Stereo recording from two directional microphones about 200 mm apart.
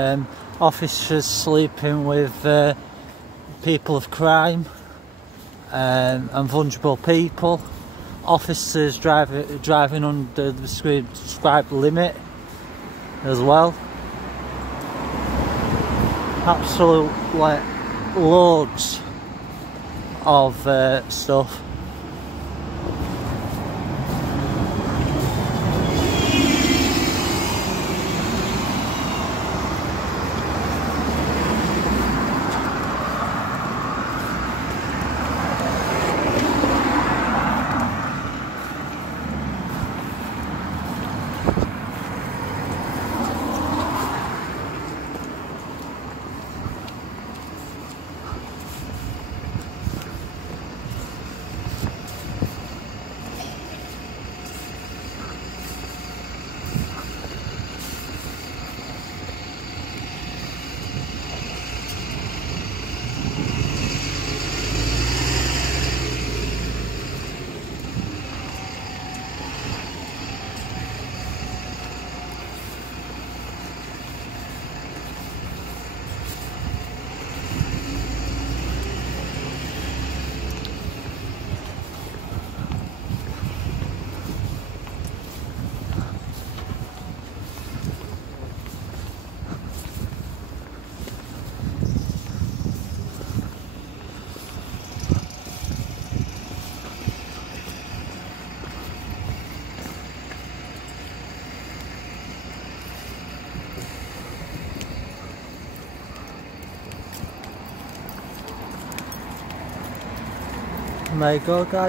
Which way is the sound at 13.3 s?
15° right (ahead or behind).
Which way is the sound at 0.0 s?
15° right (ahead or behind).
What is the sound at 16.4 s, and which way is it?
Speech, 5° right (ahead or behind).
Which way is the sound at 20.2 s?
15° right (ahead or behind).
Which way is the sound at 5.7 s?
20° right (ahead or behind).